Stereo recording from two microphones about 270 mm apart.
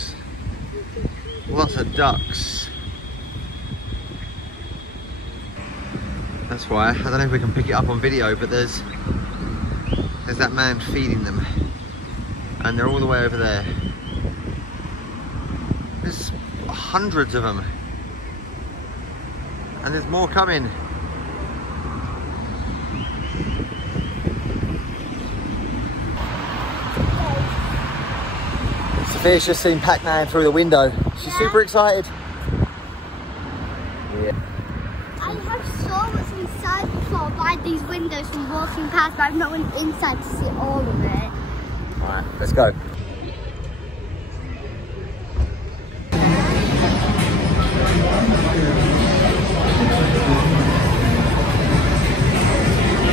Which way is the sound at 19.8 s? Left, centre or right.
Centre.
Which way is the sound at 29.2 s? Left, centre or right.
Centre.